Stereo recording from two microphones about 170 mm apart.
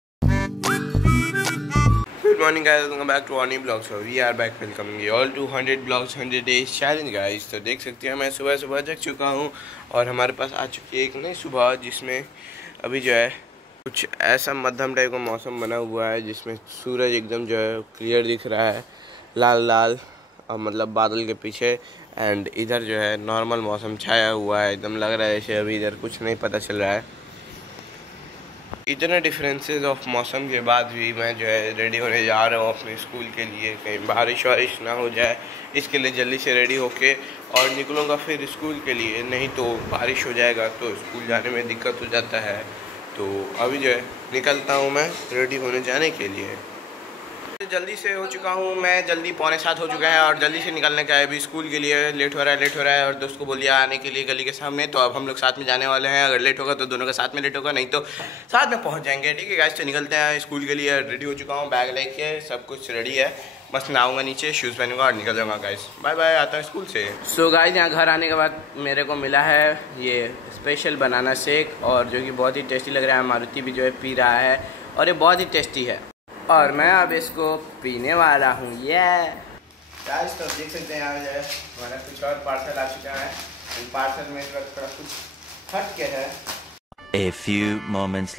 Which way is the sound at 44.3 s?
Centre (ahead or behind).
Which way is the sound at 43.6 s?
Centre (ahead or behind).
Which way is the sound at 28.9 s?
25° right (ahead or behind).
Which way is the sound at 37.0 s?
5° right (ahead or behind).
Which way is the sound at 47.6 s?
Centre (ahead or behind).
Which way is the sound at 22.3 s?
15° right (ahead or behind).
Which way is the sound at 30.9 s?
15° right (ahead or behind).